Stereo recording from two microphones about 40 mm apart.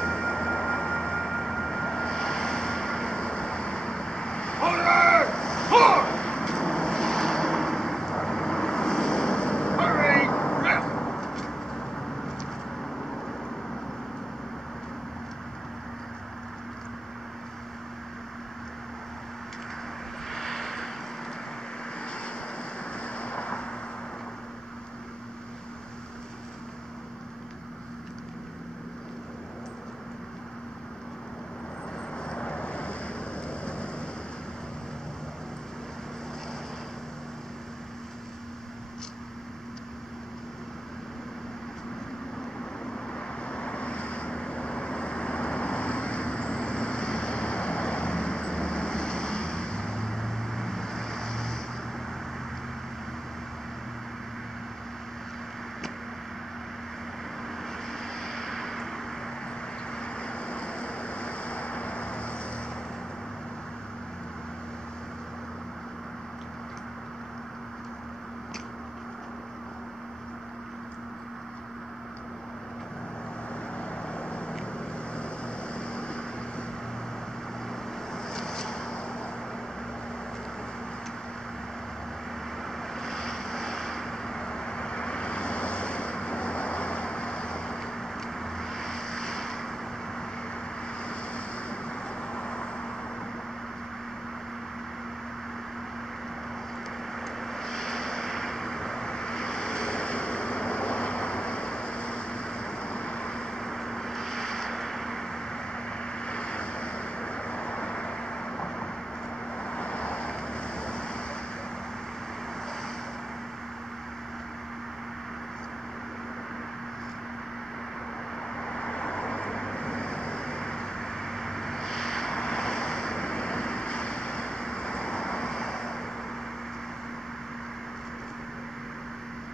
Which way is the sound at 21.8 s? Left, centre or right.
Left.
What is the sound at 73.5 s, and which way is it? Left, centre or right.
Vehicle, left.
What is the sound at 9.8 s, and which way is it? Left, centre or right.
Vehicle, centre.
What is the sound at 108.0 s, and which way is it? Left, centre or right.
Vehicle, left.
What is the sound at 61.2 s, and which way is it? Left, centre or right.
Vehicle, left.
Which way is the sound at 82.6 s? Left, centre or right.
Centre.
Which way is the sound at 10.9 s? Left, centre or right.
Centre.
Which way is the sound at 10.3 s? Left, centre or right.
Left.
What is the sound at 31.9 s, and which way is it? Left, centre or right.
Vehicle, left.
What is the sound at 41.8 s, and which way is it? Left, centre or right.
Vehicle, centre.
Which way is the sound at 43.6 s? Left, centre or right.
Left.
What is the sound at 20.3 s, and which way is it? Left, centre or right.
Vehicle, centre.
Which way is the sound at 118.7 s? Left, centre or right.
Left.